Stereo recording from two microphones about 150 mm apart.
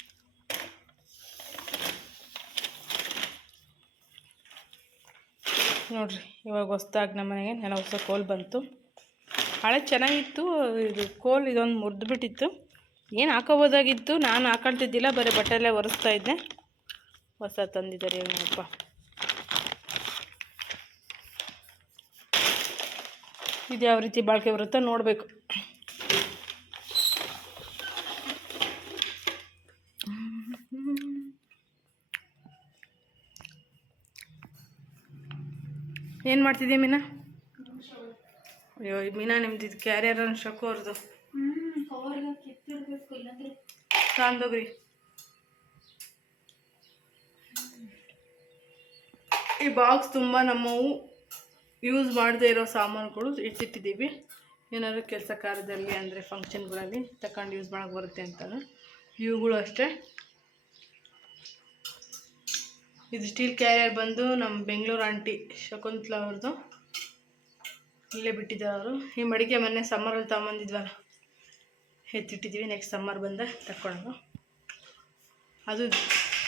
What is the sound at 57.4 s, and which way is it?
Speech, 5° right (ahead or behind).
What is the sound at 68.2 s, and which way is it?
Speech, 5° left (ahead or behind).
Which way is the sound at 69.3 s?
Centre (ahead or behind).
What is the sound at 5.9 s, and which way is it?
A woman's voice, centre (ahead or behind).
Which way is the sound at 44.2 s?
Centre (ahead or behind).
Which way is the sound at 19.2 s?
20° left (ahead or behind).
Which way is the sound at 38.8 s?
Centre (ahead or behind).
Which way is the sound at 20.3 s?
90° left.